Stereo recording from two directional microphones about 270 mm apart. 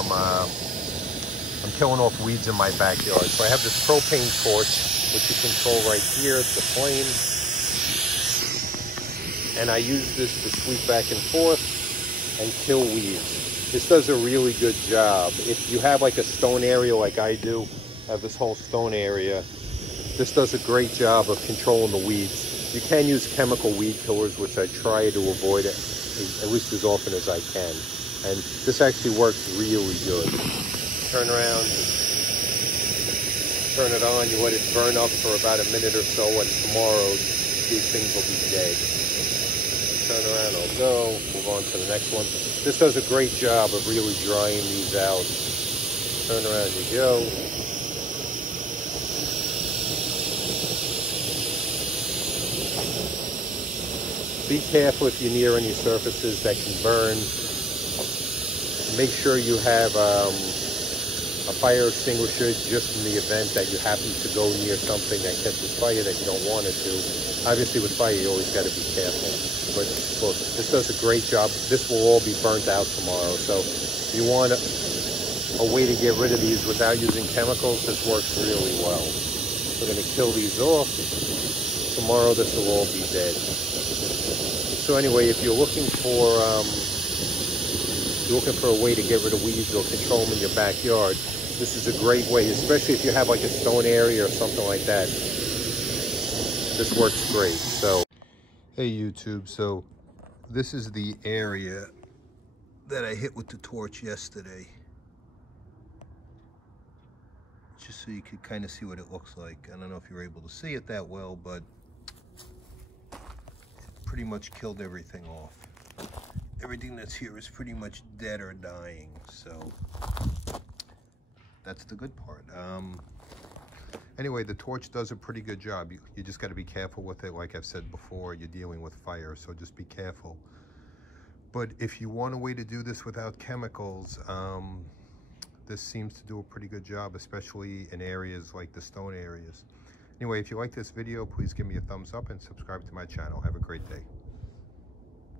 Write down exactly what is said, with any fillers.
I'm, uh, I'm killing off weeds in my backyard. So I have this propane torch, which you control right here. It's a flame. And I use this to sweep back and forth and kill weeds. This does a really good job. If you have like a stone area like I do, I have this whole stone area, this does a great job of controlling the weeds. You can use chemical weed killers, which I try to avoid it at least as often as I can. And this actually works really good. Turn around, turn it on, you let it burn up for about a minute or so, and tomorrow these things will be dead. Turn around, I'll go, move on to the next one. This does a great job of really drying these out. Turn around, you go. Be careful if you're near any surfaces that can burn. Make sure you have um, a fire extinguisher just in the event that you happen to go near something that catches fire that you don't want it to. Obviously with fire you always got to be careful. But look, this does a great job. This will all be burnt out tomorrow. So you want a, a way to get rid of these without using chemicals. This works really well. We're going to kill these off. Tomorrow this will all be dead. So anyway, if you're looking for um, you're looking for a way to get rid of weeds or control them in your backyard, this is a great way, especially if you have like a stone area or something like that. This works great. So, hey YouTube, so this is the area that I hit with the torch yesterday. Just so you could kind of see what it looks like. I don't know if you're able to see it that well, but pretty much killed everything off. Everything that's here is pretty much dead or dying, so that's the good part. Um, anyway, the torch does a pretty good job. You, you just got to be careful with it. Like I've said before, you're dealing with fire, so just be careful. But if you want a way to do this without chemicals, um, this seems to do a pretty good job, especially in areas like the stone areas. Anyway, if you like this video, please give me a thumbs up and subscribe to my channel. Have a great day.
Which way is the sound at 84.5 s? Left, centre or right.
Right.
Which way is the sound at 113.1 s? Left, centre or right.
Centre.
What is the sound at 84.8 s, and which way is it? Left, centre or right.
Speech, centre.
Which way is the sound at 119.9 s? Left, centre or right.
Centre.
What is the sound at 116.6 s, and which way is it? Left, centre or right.
Speech, centre.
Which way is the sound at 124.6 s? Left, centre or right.
Centre.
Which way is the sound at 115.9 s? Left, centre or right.
Left.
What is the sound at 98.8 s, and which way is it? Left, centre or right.
Speech, centre.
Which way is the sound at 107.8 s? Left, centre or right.
Centre.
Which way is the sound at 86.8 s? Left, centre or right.
Centre.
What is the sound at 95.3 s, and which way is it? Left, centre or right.
Snake, centre.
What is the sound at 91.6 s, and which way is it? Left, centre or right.
Speech, right.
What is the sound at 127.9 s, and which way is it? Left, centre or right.
Speech, left.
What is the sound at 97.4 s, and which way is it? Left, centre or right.
Speech, centre.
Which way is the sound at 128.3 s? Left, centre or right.
Centre.